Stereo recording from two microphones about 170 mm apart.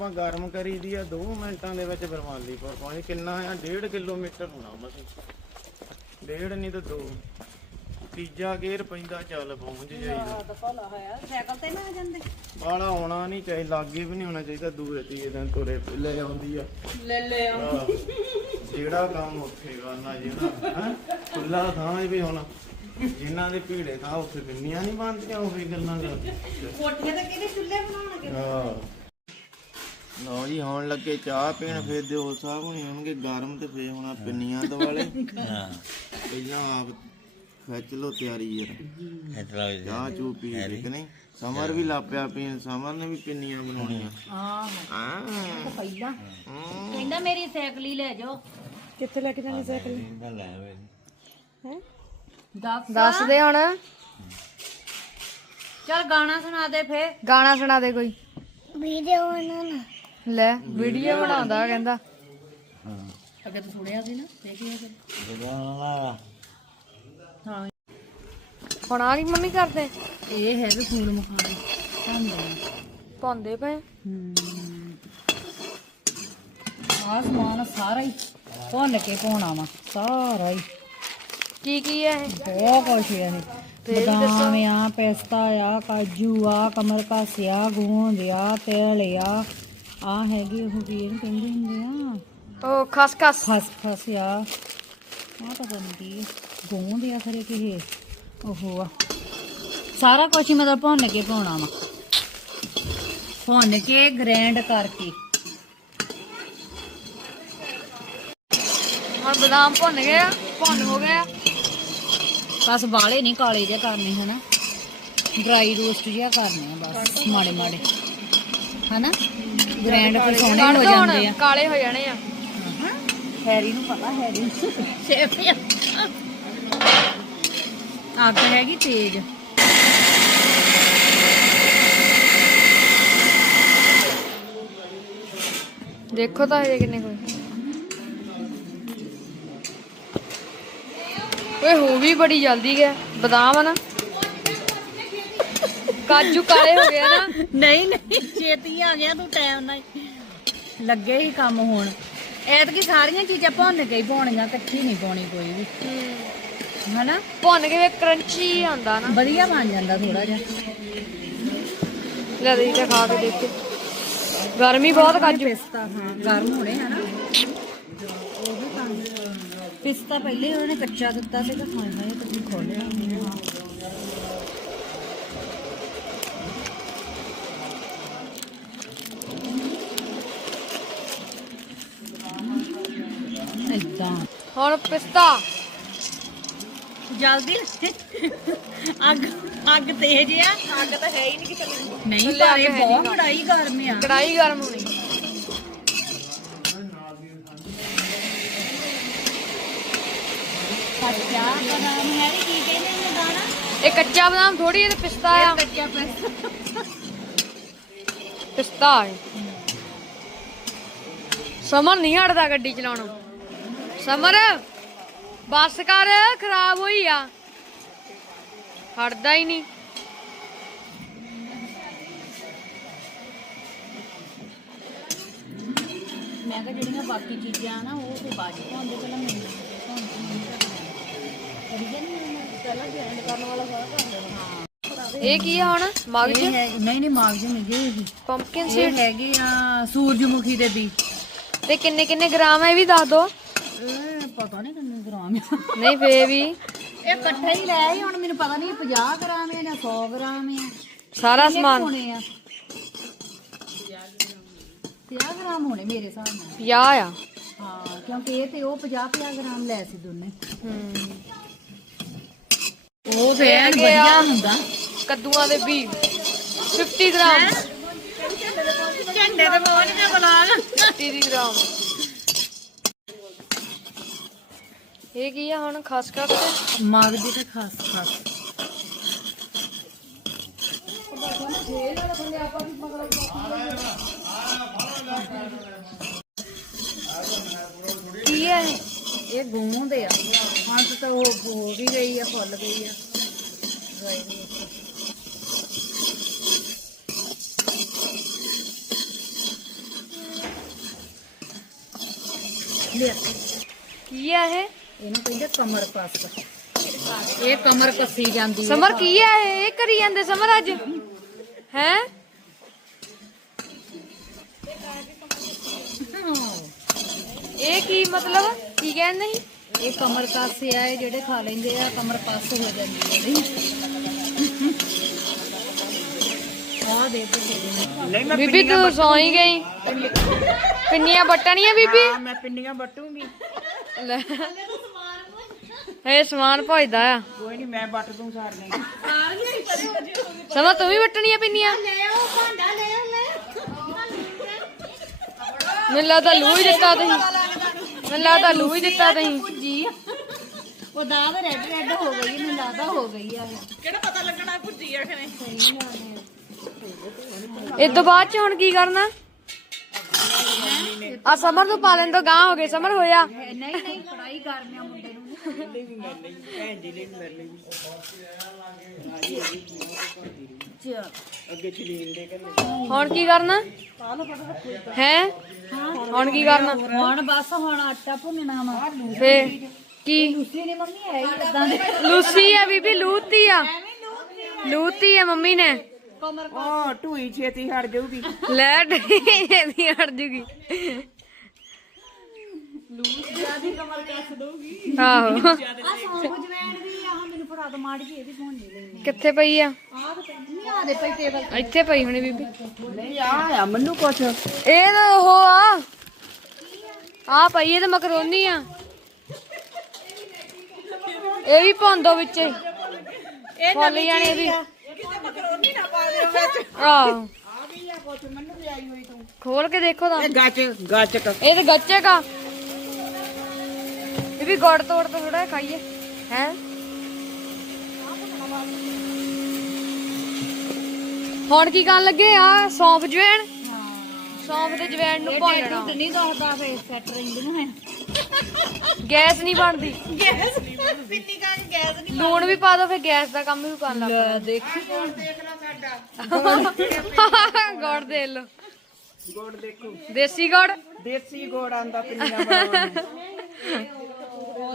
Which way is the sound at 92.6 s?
5° left (ahead or behind).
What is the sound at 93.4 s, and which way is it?
Speech, 45° left (ahead or behind).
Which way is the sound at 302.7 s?
60° left (ahead or behind).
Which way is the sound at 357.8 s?
5° left (ahead or behind).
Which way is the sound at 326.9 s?
90° left.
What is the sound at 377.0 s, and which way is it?
Speech, 35° left (ahead or behind).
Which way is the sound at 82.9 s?
45° left (ahead or behind).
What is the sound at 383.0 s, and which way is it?
A woman's voice, 15° left (ahead or behind).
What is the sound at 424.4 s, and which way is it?
Speech, 10° left (ahead or behind).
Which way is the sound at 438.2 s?
50° left (ahead or behind).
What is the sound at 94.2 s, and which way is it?
Speech, 35° left (ahead or behind).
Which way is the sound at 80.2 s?
40° left (ahead or behind).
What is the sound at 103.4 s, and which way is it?
Speech, 90° left.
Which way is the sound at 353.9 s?
70° left (ahead or behind).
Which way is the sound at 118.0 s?
20° left (ahead or behind).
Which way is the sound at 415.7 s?
70° left (ahead or behind).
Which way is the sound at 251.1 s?
10° left (ahead or behind).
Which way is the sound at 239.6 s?
90° left.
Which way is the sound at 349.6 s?
25° left (ahead or behind).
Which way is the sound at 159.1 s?
75° left (ahead or behind).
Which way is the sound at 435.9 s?
45° left (ahead or behind).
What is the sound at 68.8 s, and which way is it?
A woman's voice, centre (ahead or behind).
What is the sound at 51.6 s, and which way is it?
Speech, 35° right (ahead or behind).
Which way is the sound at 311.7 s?
5° left (ahead or behind).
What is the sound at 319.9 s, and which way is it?
A woman's voice, 50° left (ahead or behind).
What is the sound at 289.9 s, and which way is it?
Speech, 70° left (ahead or behind).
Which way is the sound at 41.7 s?
15° left (ahead or behind).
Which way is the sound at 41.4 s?
30° left (ahead or behind).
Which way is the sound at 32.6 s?
55° right (ahead or behind).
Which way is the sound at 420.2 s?
85° left.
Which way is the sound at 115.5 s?
55° left (ahead or behind).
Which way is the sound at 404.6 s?
15° left (ahead or behind).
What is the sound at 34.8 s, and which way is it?
Speech, 85° left.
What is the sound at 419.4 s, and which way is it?
A woman's voice, 10° left (ahead or behind).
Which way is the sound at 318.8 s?
Centre (ahead or behind).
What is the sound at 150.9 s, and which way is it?
A woman's voice, 90° left.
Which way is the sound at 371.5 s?
70° left (ahead or behind).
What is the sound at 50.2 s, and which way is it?
Speech, 45° right (ahead or behind).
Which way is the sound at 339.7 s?
55° left (ahead or behind).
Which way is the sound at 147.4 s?
90° left.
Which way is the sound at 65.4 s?
40° right (ahead or behind).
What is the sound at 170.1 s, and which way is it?
Speech, 50° left (ahead or behind).